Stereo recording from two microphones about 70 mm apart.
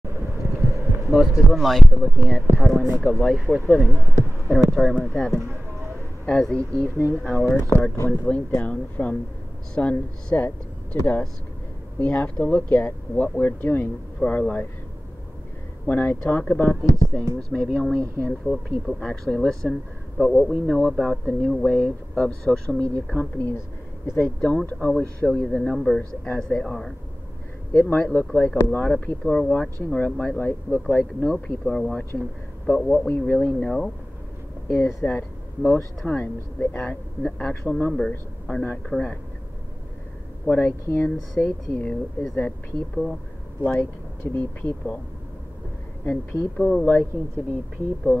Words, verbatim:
Most people in life are looking at how do I make a life worth living and a retirement worth having. As the evening hours are dwindling down from sunset to dusk, we have to look at what we're doing for our life. When I talk about these things, maybe only a handful of people actually listen, but what we know about the new wave of social media companies is they don't always show you the numbers as they are. It might look like a lot of people are watching, or it might like, look like no people are watching, but what we really know is that most times the act, actual numbers are not correct. What I can say to you is that people like to be people. And people liking to be people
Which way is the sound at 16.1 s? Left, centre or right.
Left.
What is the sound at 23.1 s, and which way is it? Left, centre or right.
Speech, left.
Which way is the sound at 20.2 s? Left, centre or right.
Centre.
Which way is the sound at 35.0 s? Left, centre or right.
Left.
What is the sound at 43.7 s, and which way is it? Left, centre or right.
Speech, left.